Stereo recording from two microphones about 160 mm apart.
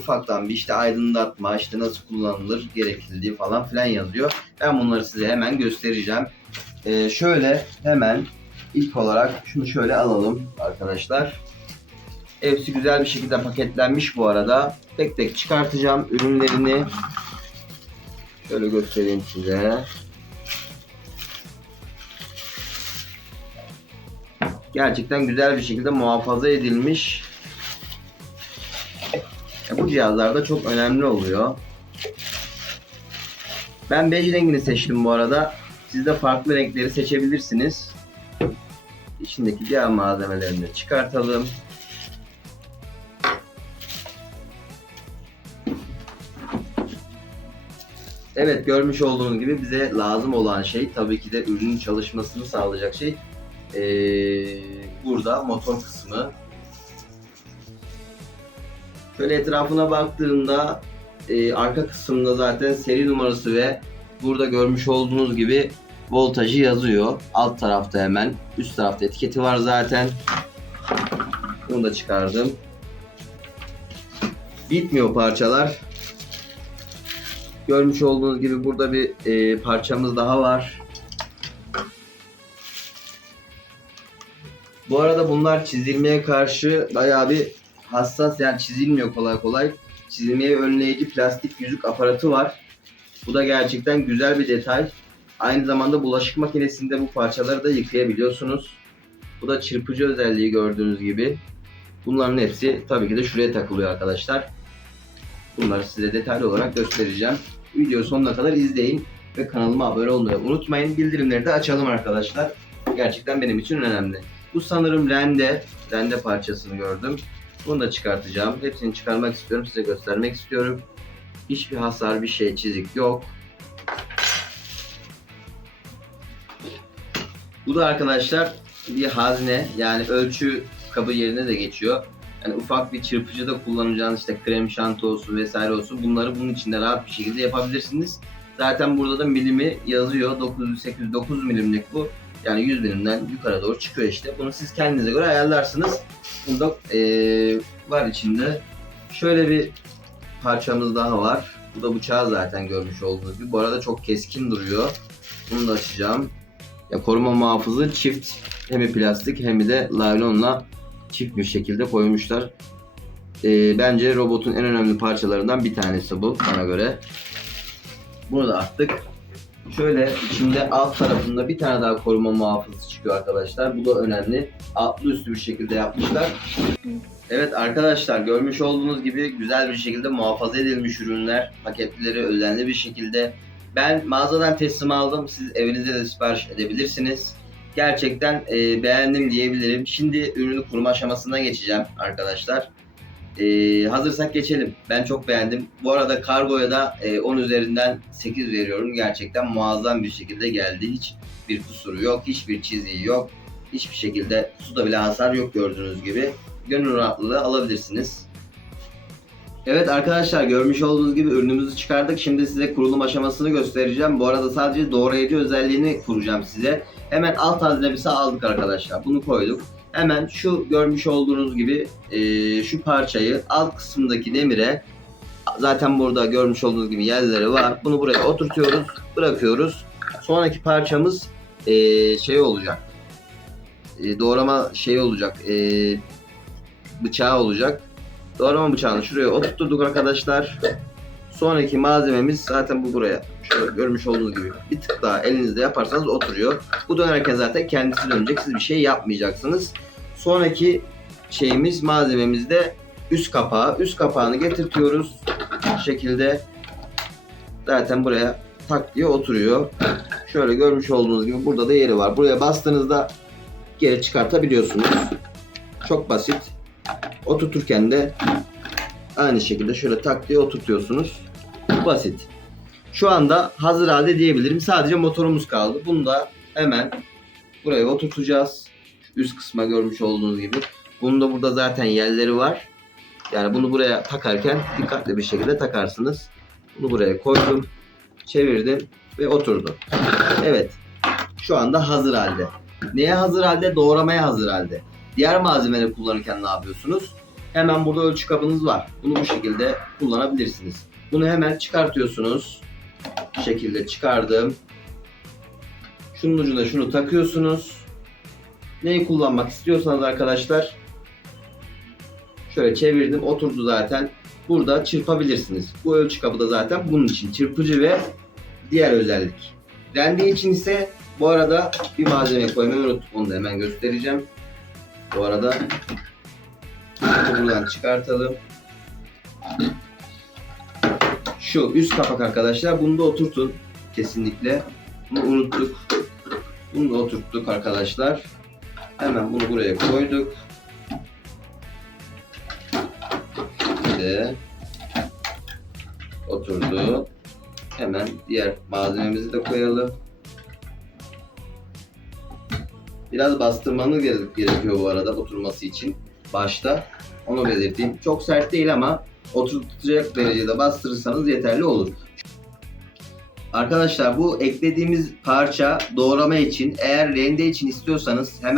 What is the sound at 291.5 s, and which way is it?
Speech, 15° right (ahead or behind).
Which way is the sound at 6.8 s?
20° right (ahead or behind).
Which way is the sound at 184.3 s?
10° right (ahead or behind).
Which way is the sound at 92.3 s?
5° right (ahead or behind).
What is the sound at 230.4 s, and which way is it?
Speech, 10° right (ahead or behind).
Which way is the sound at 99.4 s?
5° right (ahead or behind).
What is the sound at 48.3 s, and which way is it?
A man's voice, 15° right (ahead or behind).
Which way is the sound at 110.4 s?
5° right (ahead or behind).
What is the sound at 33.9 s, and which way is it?
Speech, 10° right (ahead or behind).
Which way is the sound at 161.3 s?
15° right (ahead or behind).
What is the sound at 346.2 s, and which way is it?
Speech, centre (ahead or behind).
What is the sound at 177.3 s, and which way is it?
A man's voice, 10° right (ahead or behind).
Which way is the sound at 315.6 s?
10° right (ahead or behind).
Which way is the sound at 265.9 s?
35° right (ahead or behind).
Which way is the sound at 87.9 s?
15° right (ahead or behind).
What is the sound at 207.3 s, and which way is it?
Speech, 15° right (ahead or behind).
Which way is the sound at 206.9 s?
10° right (ahead or behind).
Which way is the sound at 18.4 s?
Centre (ahead or behind).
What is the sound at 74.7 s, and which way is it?
Speech, 5° right (ahead or behind).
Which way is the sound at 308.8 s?
10° right (ahead or behind).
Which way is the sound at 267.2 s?
35° right (ahead or behind).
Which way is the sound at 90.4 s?
10° right (ahead or behind).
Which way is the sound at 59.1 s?
15° right (ahead or behind).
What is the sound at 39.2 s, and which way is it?
Speech, 10° right (ahead or behind).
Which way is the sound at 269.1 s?
25° right (ahead or behind).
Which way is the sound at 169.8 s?
5° left (ahead or behind).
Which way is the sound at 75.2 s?
20° right (ahead or behind).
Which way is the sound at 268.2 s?
Centre (ahead or behind).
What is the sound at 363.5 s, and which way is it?
Speech, 5° right (ahead or behind).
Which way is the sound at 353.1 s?
5° right (ahead or behind).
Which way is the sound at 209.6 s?
5° right (ahead or behind).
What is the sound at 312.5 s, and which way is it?
Speech, 10° right (ahead or behind).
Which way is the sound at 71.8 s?
15° right (ahead or behind).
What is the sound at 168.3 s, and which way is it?
A man's voice, 15° right (ahead or behind).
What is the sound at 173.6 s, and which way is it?
A man's voice, 10° right (ahead or behind).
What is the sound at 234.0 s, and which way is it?
Speech, 10° right (ahead or behind).